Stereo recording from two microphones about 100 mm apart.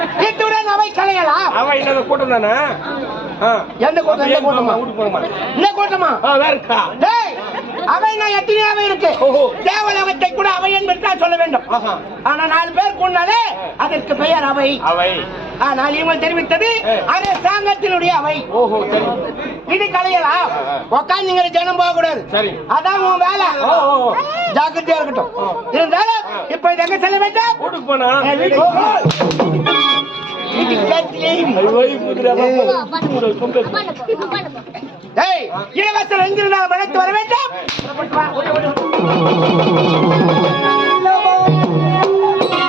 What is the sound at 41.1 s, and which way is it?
Music, 35° right (ahead or behind).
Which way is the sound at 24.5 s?
Centre (ahead or behind).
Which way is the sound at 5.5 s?
10° right (ahead or behind).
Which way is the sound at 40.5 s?
Centre (ahead or behind).